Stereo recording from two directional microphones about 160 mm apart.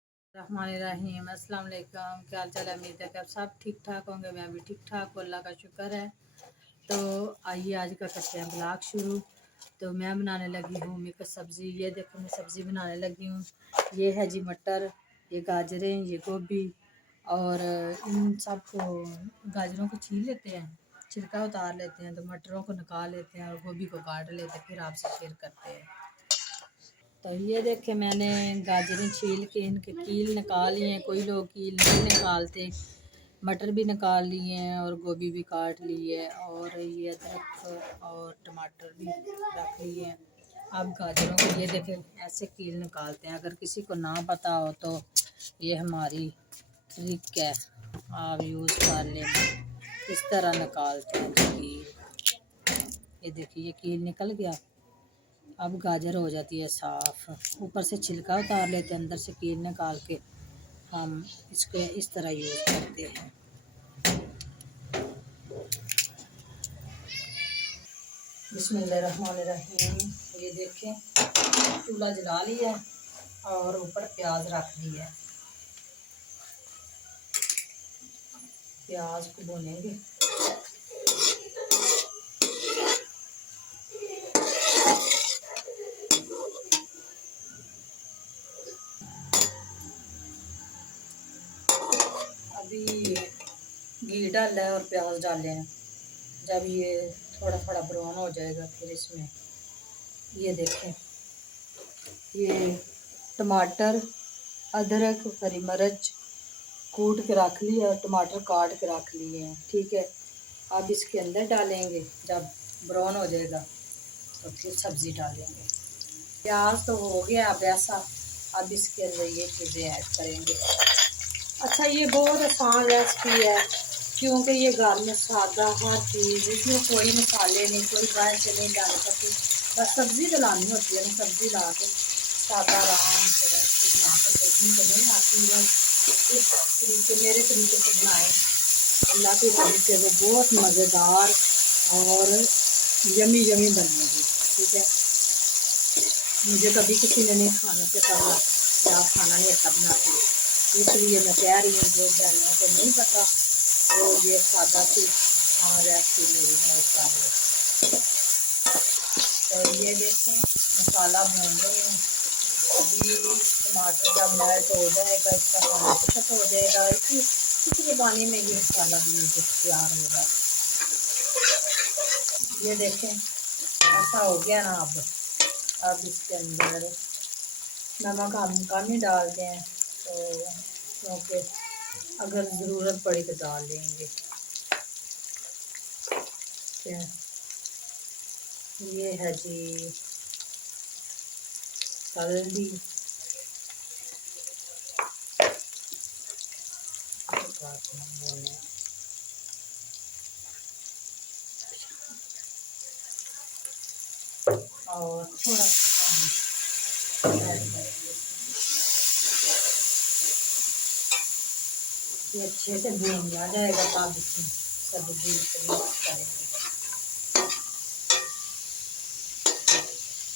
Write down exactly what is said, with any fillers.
रहमानिर्रहीम। अस्सलाम वालेकुम। क्या हाल चाल है? उम्मीद है कि आप सब ठीक ठाक होंगे। मैं भी ठीक ठाक हूँ, अल्लाह का शुक्र है। तो आइए आज का करते हैं ब्लॉग शुरू। तो मैं बनाने लगी हूँ मिक्स सब्ज़ी। ये देखो मैं सब्ज़ी बनाने लगी हूँ। ये है जी मटर, ये गाजरें, ये गोभी, और इन सब को गाजरों को छील लेते हैं, छिलका उतार लेते हैं, तो मटरों को निकाल लेते हैं और गोभी को काट लेते हैं, फिर आपसे शेयर करते हैं। तो ये देखे मैंने गाजरें छील के इनके कील निकाल लिए हैं। कोई लोग कील नहीं निकालते। मटर भी निकाल लिए हैं और गोभी भी काट ली है, और ये अदरक और टमाटर भी रख लिए हैं। अब गाजरों को ये देखें ऐसे कील निकालते हैं। अगर किसी को ना पता हो तो ये हमारी ट्रिक है, आप यूज़ कर लेना। इस तरह निकालते हैं कील। ये देखिए ये कील निकल गया। अब गाजर हो जाती है साफ़। ऊपर से छिलका उतार लेते हैं, अंदर से कील निकाल के हम इसको इस तरह यूज़ करते हैं। बिस्मिल्लाहिर्रहमानिर्रहीम। ये देखें चूल्हा जला लिया और ऊपर प्याज रख दिया है। प्याज को भूनेंगे। अभी घी डाला है और प्याज डाले हैं। जब ये थोड़ा थोड़ा ब्राउन हो जाएगा फिर इसमें ये देखें ये टमाटर, अदरक, हरी मिर्च कूट के रख लिया और टमाटर काट के रख लिए हैं। ठीक है, अब इसके अंदर डालेंगे। जब ब्राउन हो जाएगा तो फिर सब्ज़ी डालेंगे। प्याज तो हो गया अब ऐसा। अब इसके अंदर ये चीज़ें ऐड करेंगे। अच्छा ये बहुत आसान रेसिपी है क्योंकि ये घर में सादा हर चीज़, इसमें कोई मसाले नहीं, कोई बाहर से नहीं डाल सकती। बस सब्ज़ी डलानी होती है ना, सब्ज़ी ला के सादा आराम से रेसिपी बना के सब्ज़ी तो नहीं आती है। इस तरीके मेरे तरीके से बनाएं अल्लाह के तरीके से, बहुत मज़ेदार और यमी यमी बनेगी। ठीक है, मुझे कभी किसी ने नहीं खाने से कहा कि आप खाना नहीं अच्छा बनाती है, इसलिए मैं कह रही हूँ जो बहनों को नहीं पता वो ये सादा सी हाँ रेसिपी मेरी बहुत सारी। तो ये देखें मसाला भून रहे हैं। अभी टमाटर जब मेल्ट हो जाएगा इसका पानी खत्म हो जाएगा। इसी इसी पानी में ये मसाला भी तैयार होगा। ये देखें ऐसा हो गया ना। अब अब इसके अंदर नमक हम कम ही डालते हैं, तो क्योंकि अगर ज़रूरत पड़ी तो डाल देंगे। ये है जी हल्दी, और थोड़ा सा पानी ऐड करेंगे। ये अच्छे से भून आ जाएगा तब इसमें सब्जी मिक्स करेंगे।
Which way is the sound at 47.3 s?
30° right (ahead or behind).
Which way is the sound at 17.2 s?
25° right (ahead or behind).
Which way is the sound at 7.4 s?
10° right (ahead or behind).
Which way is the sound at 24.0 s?
5° right (ahead or behind).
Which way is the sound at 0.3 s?
10° right (ahead or behind).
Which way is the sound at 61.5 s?
40° right (ahead or behind).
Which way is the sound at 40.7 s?
35° right (ahead or behind).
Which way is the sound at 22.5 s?
5° right (ahead or behind).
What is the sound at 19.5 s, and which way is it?
Speech, 10° right (ahead or behind).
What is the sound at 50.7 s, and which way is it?
Speech, 30° right (ahead or behind).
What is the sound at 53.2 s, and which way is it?
Speech, 35° right (ahead or behind).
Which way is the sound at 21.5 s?
5° right (ahead or behind).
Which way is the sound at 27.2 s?
45° right (ahead or behind).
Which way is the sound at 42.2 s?
20° right (ahead or behind).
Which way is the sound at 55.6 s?
35° right (ahead or behind).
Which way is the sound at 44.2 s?
20° right (ahead or behind).